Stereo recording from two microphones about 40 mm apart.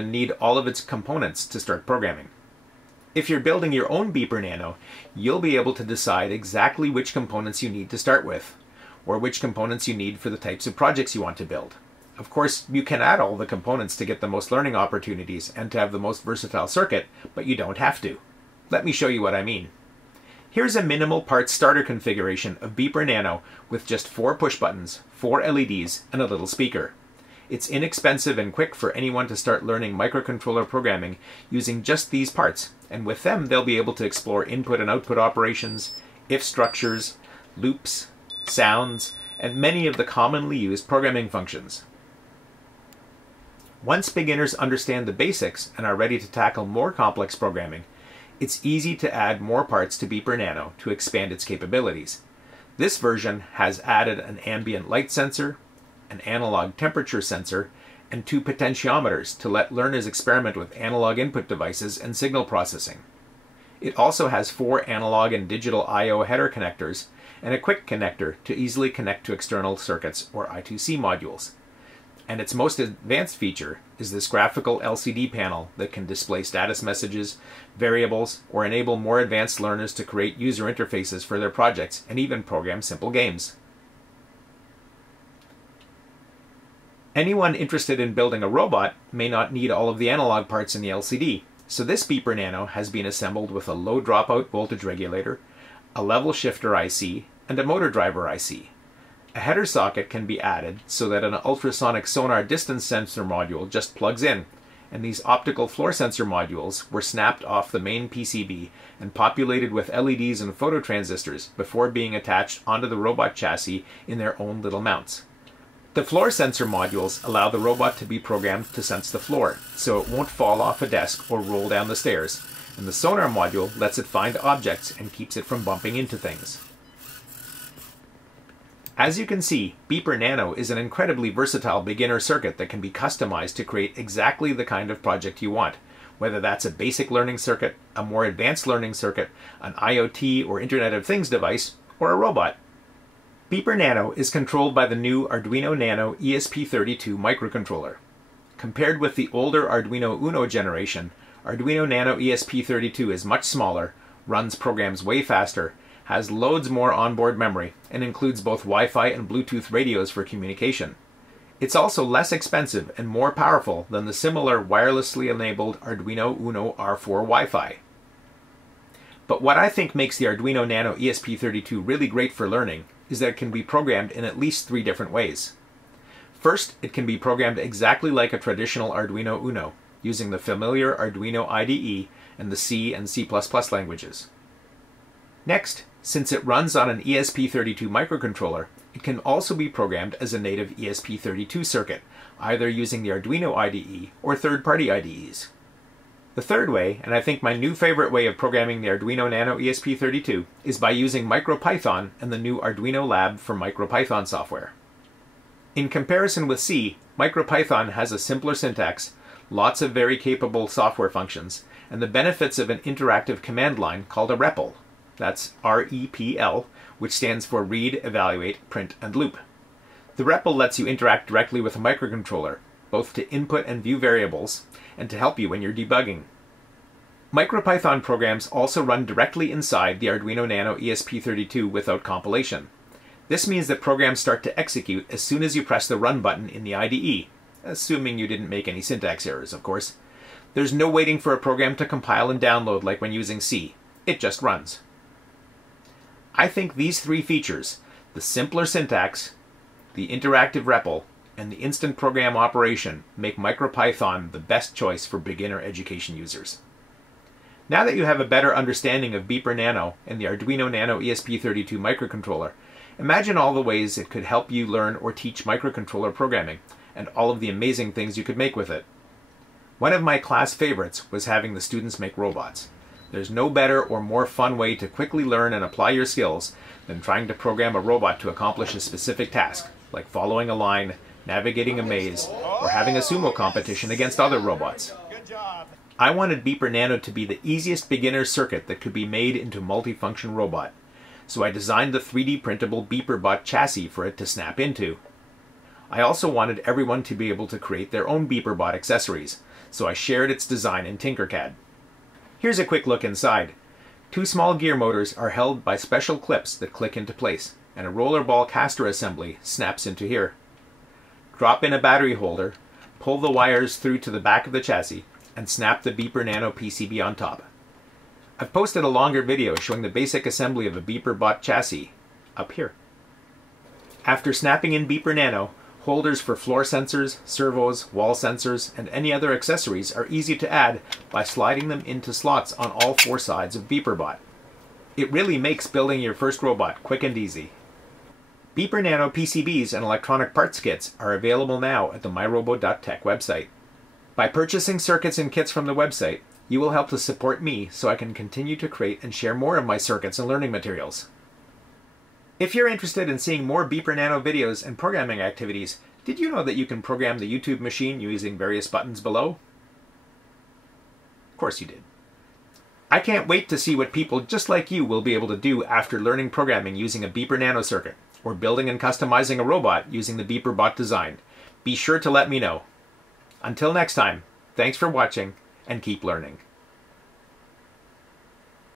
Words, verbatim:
need all of its components to start programming. If you're building your own Beeper Nano, you'll be able to decide exactly which components you need to start with, or which components you need for the types of projects you want to build. Of course, you can add all the components to get the most learning opportunities and to have the most versatile circuit, but you don't have to. Let me show you what I mean. Here's a minimal parts starter configuration of Beeper Nano with just four push buttons, four L E Ds, and a little speaker. It's inexpensive and quick for anyone to start learning microcontroller programming using just these parts, and with them they'll be able to explore input and output operations, if structures, loops, sounds, and many of the commonly used programming functions. Once beginners understand the basics and are ready to tackle more complex programming, it's easy to add more parts to Beeper Nano to expand its capabilities. This version has added an ambient light sensor, an analog temperature sensor, and two potentiometers to let learners experiment with analog input devices and signal processing. It also has four analog and digital I O header connectors and a quick connector to easily connect to external circuits or I two C modules. And its most advanced feature is this graphical L C D panel that can display status messages, variables, or enable more advanced learners to create user interfaces for their projects and even program simple games. Anyone interested in building a robot may not need all of the analog parts in the L C D, so this Beeper Nano has been assembled with a low dropout voltage regulator, a level shifter I C, and a motor driver I C. A header socket can be added so that an ultrasonic sonar distance sensor module just plugs in, and these optical floor sensor modules were snapped off the main P C B and populated with L E Ds and phototransistors before being attached onto the robot chassis in their own little mounts. The floor sensor modules allow the robot to be programmed to sense the floor, so it won't fall off a desk or roll down the stairs, and the sonar module lets it find objects and keeps it from bumping into things. As you can see, Beeper Nano is an incredibly versatile beginner circuit that can be customized to create exactly the kind of project you want, whether that's a basic learning circuit, a more advanced learning circuit, an I O T or Internet of Things device, or a robot. Beeper Nano is controlled by the new Arduino Nano E S P thirty-two microcontroller. Compared with the older Arduino Uno generation, Arduino Nano E S P thirty-two is much smaller, runs programs way faster, has loads more onboard memory, and includes both Wi-Fi and Bluetooth radios for communication. It's also less expensive and more powerful than the similar wirelessly enabled Arduino Uno R four Wi-Fi. But what I think makes the Arduino Nano E S P thirty-two really great for learning is that it can be programmed in at least three different ways. First, it can be programmed exactly like a traditional Arduino Uno, using the familiar Arduino I D E and the C and C plus plus languages. Next, since it runs on an E S P thirty-two microcontroller, it can also be programmed as a native E S P thirty-two circuit, either using the Arduino I D E or third-party I D Es. The third way, and I think my new favorite way of programming the Arduino Nano E S P thirty-two, is by using MicroPython and the new Arduino Lab for MicroPython software. In comparison with C, MicroPython has a simpler syntax, lots of very capable software functions, and the benefits of an interactive command line called a R E P L. That's R E P L, which stands for Read, Evaluate, Print, and Loop. The R E P L lets you interact directly with a microcontroller, both to input and view variables, and to help you when you're debugging. MicroPython programs also run directly inside the Arduino Nano E S P thirty-two without compilation. This means that programs start to execute as soon as you press the Run button in the I D E, assuming you didn't make any syntax errors, of course. There's no waiting for a program to compile and download like when using C. It just runs. I think these three features, the simpler syntax, the interactive R E P L, and the instant program operation, make MicroPython the best choice for beginner education users. Now that you have a better understanding of Beeper Nano and the Arduino Nano E S P thirty-two microcontroller, imagine all the ways it could help you learn or teach microcontroller programming, and all of the amazing things you could make with it. One of my class favorites was having the students make robots. There's no better or more fun way to quickly learn and apply your skills than trying to program a robot to accomplish a specific task, like following a line, navigating a maze, or having a sumo competition against other robots. I wanted Beeper Nano to be the easiest beginner circuit that could be made into a multifunction robot, so I designed the three D printable BeeperBot chassis for it to snap into. I also wanted everyone to be able to create their own BeeperBot accessories, so I shared its design in Tinkercad. Here's a quick look inside. Two small gear motors are held by special clips that click into place, and a rollerball caster assembly snaps into here. Drop in a battery holder, pull the wires through to the back of the chassis, and snap the Beeper Nano P C B on top. I've posted a longer video showing the basic assembly of a BeeperBot chassis up here. After snapping in Beeper Nano, holders for floor sensors, servos, wall sensors, and any other accessories are easy to add by sliding them into slots on all four sides of BeeperBot. It really makes building your first robot quick and easy. Beeper Nano P C Bs and electronic parts kits are available now at the my robo dot tech website. By purchasing circuits and kits from the website, you will help to support me so I can continue to create and share more of my circuits and learning materials. If you're interested in seeing more Beeper Nano videos and programming activities, did you know that you can program the YouTube machine using various buttons below? Of course you did. I can't wait to see what people just like you will be able to do after learning programming using a Beeper Nano circuit, or building and customizing a robot using the BeeperBot design. Be sure to let me know. Until next time, thanks for watching, and keep learning.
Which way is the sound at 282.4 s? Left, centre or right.
Left.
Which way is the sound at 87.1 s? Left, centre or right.
Centre.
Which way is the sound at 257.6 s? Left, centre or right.
Centre.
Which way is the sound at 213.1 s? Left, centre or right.
Centre.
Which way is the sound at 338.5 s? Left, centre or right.
Centre.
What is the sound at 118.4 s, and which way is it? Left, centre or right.
Speech, centre.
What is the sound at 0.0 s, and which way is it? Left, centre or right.
Speech, centre.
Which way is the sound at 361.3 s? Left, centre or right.
Centre.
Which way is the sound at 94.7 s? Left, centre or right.
Centre.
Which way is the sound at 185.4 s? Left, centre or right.
Centre.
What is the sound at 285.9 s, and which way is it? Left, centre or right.
Speech, centre.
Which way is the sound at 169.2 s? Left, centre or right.
Centre.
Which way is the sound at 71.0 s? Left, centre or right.
Centre.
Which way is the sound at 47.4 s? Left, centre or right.
Centre.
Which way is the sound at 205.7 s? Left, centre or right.
Centre.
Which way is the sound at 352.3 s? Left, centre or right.
Centre.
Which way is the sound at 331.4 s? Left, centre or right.
Centre.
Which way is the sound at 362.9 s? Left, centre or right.
Centre.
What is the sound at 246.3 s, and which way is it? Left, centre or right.
Speech, centre.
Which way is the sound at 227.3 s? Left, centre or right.
Centre.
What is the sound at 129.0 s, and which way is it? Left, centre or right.
Speech, centre.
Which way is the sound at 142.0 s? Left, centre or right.
Centre.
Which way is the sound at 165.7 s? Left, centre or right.
Centre.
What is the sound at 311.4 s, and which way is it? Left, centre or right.
Speech, centre.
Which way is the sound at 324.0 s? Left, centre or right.
Centre.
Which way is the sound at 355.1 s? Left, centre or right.
Centre.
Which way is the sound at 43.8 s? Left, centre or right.
Centre.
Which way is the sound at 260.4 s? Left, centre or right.
Centre.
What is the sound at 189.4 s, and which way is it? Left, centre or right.
Speech, centre.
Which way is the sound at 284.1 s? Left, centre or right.
Centre.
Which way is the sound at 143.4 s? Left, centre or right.
Centre.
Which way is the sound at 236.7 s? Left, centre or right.
Centre.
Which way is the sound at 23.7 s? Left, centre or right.
Centre.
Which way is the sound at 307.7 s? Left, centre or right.
Centre.